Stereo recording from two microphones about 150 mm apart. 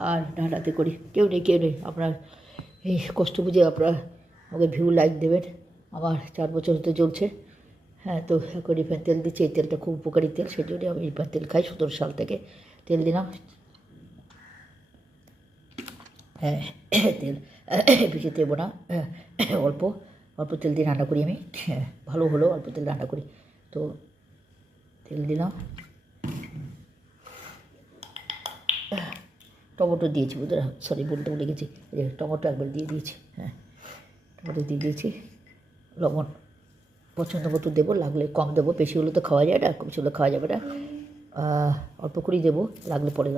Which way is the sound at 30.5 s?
Centre (ahead or behind).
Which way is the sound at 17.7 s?
10° right (ahead or behind).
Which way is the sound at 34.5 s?
15° right (ahead or behind).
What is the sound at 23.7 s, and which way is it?
Speech, 10° right (ahead or behind).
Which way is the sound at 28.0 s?
45° right (ahead or behind).